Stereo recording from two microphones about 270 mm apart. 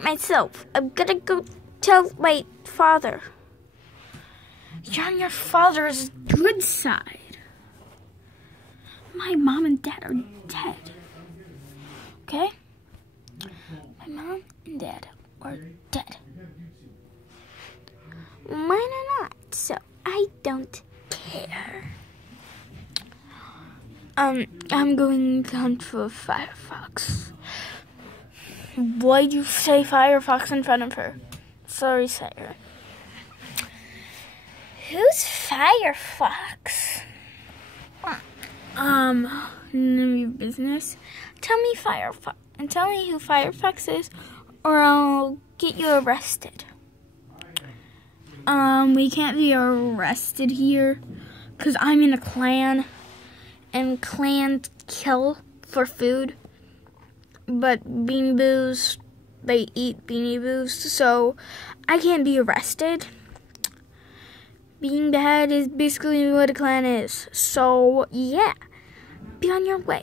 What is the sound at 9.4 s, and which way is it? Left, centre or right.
A woman's voice, centre.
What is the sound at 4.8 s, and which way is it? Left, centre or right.
A woman's voice, centre.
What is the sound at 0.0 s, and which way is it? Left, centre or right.
A woman's voice, centre.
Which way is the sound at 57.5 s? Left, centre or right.
Centre.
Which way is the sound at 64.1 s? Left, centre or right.
Centre.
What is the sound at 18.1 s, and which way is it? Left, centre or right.
Speech, centre.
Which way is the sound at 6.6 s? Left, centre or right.
Left.